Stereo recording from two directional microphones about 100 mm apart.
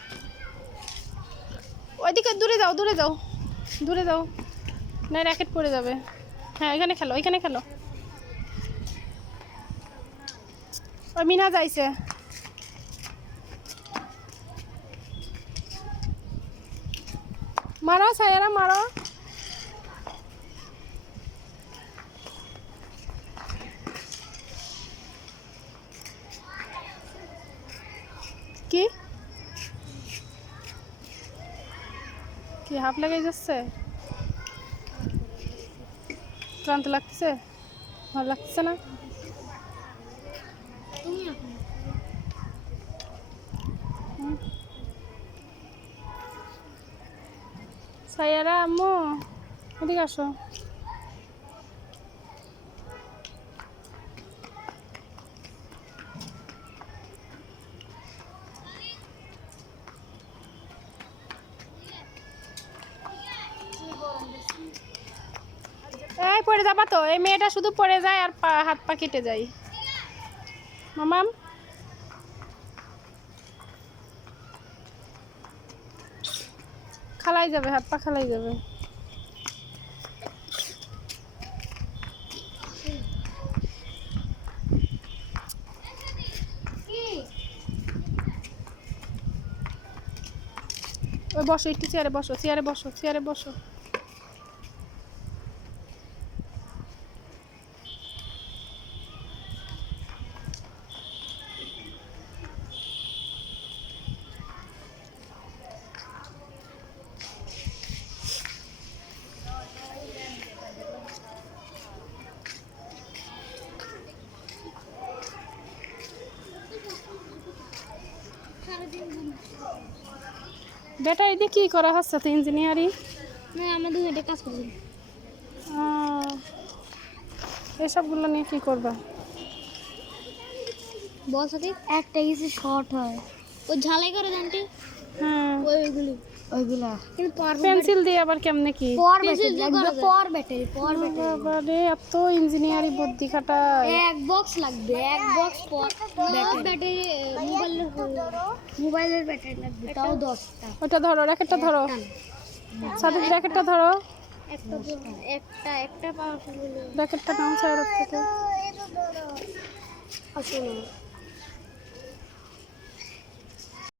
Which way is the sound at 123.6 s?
55° right (ahead or behind).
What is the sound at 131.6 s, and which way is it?
A child's voice, 35° right (ahead or behind).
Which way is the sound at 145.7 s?
65° right (ahead or behind).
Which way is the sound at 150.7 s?
40° right (ahead or behind).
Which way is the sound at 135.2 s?
60° right (ahead or behind).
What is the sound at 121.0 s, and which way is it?
Speech, 55° right (ahead or behind).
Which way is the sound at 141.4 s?
60° right (ahead or behind).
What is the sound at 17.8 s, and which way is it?
Speech, 35° right (ahead or behind).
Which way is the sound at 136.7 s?
25° right (ahead or behind).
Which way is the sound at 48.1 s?
55° right (ahead or behind).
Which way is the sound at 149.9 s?
30° right (ahead or behind).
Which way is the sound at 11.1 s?
25° right (ahead or behind).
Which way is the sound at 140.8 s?
50° right (ahead or behind).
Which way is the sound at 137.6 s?
70° right (ahead or behind).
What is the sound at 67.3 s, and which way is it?
A woman's voice, 10° right (ahead or behind).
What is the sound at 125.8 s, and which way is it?
Speech, 50° right (ahead or behind).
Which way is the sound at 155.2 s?
30° right (ahead or behind).